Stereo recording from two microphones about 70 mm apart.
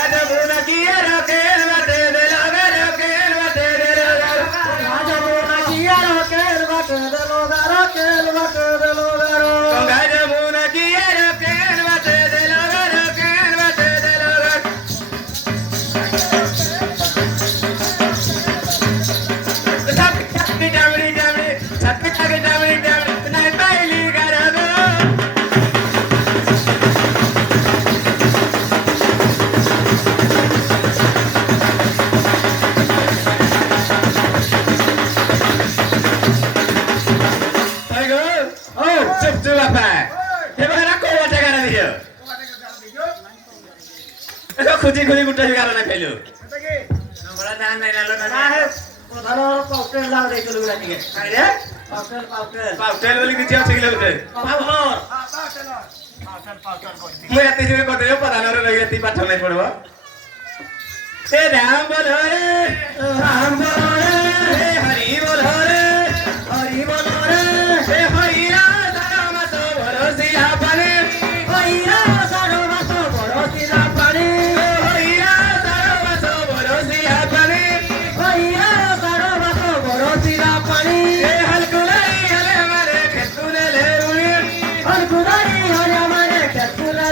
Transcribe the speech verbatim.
खुदी खुदी गुट्टा जुगारा ना खेलो बड़ा ध्यान नहीं लालो ना है प्रधानो कॉकटेल ला दे चलो गुला ठीक है अरे कॉकटेल कॉकटेल कॉकटेल वाली किछ আছে কি লাগতে हां हां कॉकटेल कॉकटेल कॉकटेल बोल मैं एते जुगे कते प्रधानो रे लगे ती पाठ नहीं पड़बो ए राम बोल रे राम बोल रे हरि बोल रे हरि बोल रे ए हरि राम तो भरोसिया बने हरि राम तो भरोसिया बने हल कुलाई हले मारे खेतुले ले उनी हल कुलाई हले मारे खेतुले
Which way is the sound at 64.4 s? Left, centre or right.
Left.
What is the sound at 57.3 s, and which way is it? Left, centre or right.
A man's voice, left.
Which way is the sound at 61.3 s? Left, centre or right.
Left.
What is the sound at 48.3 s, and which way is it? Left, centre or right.
A man's voice, centre.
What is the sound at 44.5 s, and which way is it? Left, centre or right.
A man's voice, left.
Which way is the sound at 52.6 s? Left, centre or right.
Centre.